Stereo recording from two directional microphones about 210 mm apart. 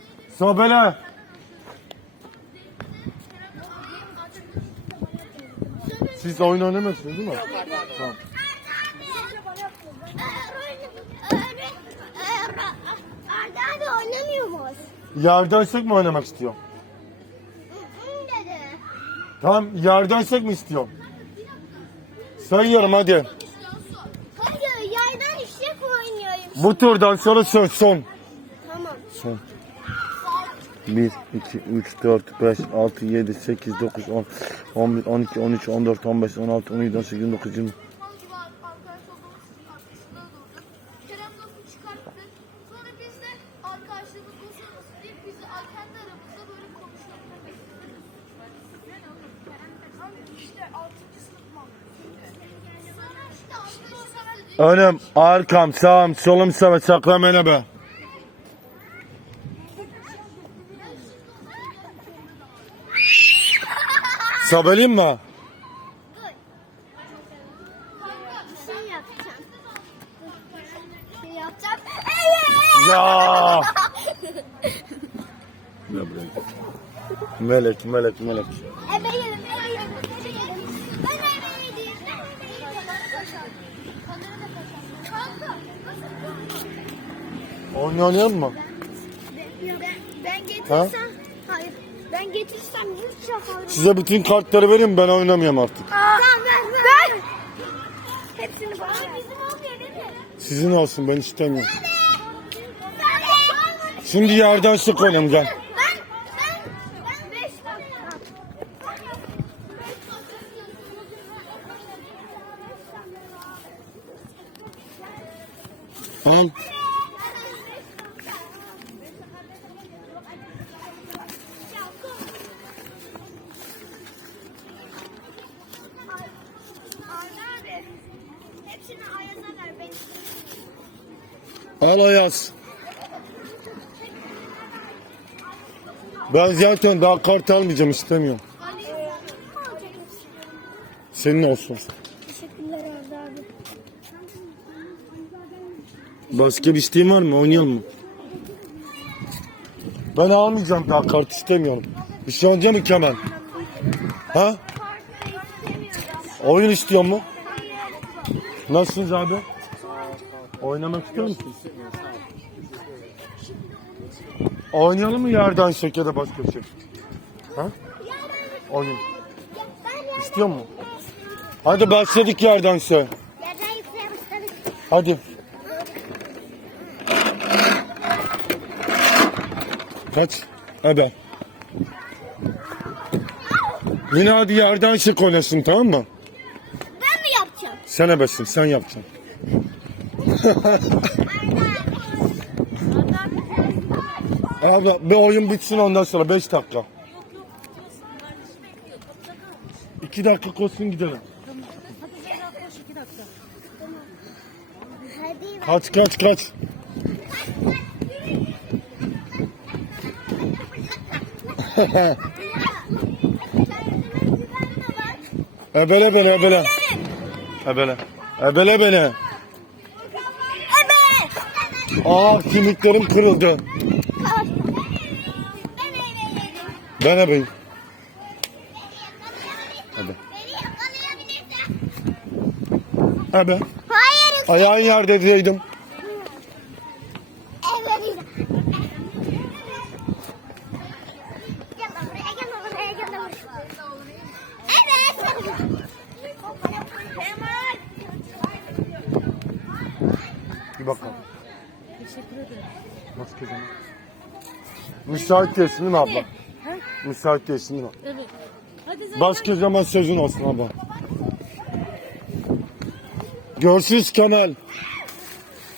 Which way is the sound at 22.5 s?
30° left (ahead or behind).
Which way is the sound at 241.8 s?
5° right (ahead or behind).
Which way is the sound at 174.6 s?
30° left (ahead or behind).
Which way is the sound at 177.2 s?
40° left (ahead or behind).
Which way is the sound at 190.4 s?
55° left (ahead or behind).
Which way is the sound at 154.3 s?
45° left (ahead or behind).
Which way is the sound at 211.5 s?
60° left (ahead or behind).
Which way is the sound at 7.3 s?
40° left (ahead or behind).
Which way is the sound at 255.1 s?
20° left (ahead or behind).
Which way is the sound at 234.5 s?
35° left (ahead or behind).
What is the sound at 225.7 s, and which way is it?
Children playing, 35° left (ahead or behind).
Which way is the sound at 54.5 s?
5° right (ahead or behind).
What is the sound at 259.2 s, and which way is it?
Speech, 25° left (ahead or behind).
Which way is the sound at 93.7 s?
25° left (ahead or behind).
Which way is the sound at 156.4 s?
40° left (ahead or behind).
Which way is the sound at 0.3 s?
20° left (ahead or behind).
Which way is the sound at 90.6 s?
25° left (ahead or behind).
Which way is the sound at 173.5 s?
45° left (ahead or behind).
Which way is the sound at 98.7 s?
25° right (ahead or behind).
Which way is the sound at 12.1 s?
20° right (ahead or behind).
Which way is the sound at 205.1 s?
50° left (ahead or behind).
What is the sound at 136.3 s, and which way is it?
A man's voice, 40° left (ahead or behind).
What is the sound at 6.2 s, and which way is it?
Speech, 5° left (ahead or behind).